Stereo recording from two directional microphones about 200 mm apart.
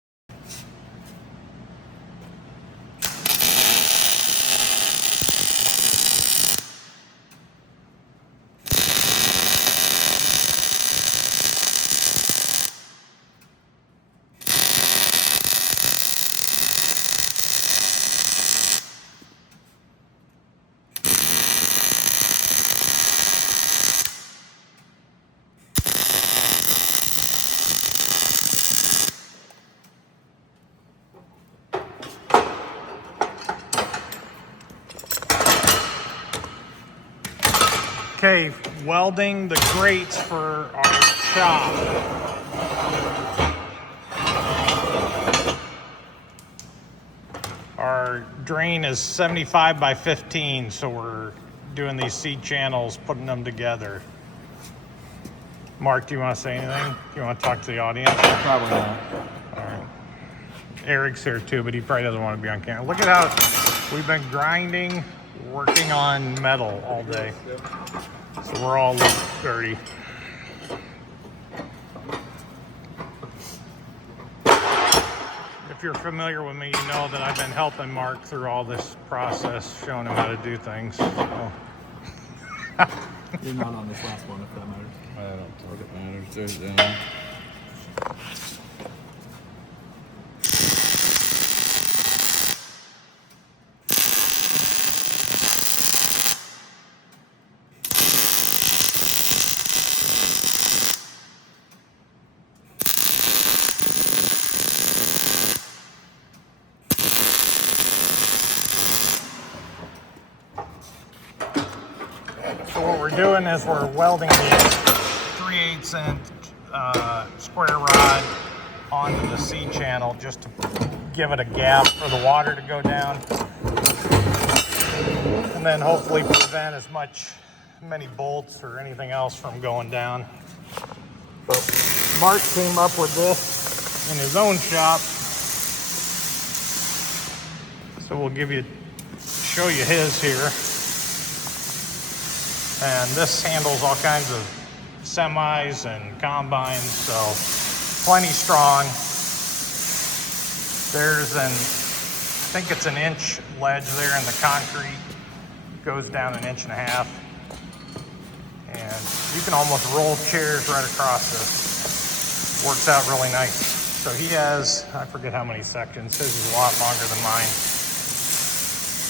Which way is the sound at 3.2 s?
Centre (ahead or behind).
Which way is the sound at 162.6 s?
10° right (ahead or behind).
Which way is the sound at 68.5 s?
5° right (ahead or behind).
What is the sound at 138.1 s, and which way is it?
Speech, 5° right (ahead or behind).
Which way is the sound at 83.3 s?
10° right (ahead or behind).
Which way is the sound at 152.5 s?
Centre (ahead or behind).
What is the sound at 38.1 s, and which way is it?
Speech, 10° right (ahead or behind).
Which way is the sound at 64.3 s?
10° right (ahead or behind).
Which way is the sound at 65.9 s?
25° right (ahead or behind).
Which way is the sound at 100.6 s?
5° right (ahead or behind).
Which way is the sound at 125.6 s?
15° right (ahead or behind).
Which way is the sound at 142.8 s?
5° right (ahead or behind).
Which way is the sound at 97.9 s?
Centre (ahead or behind).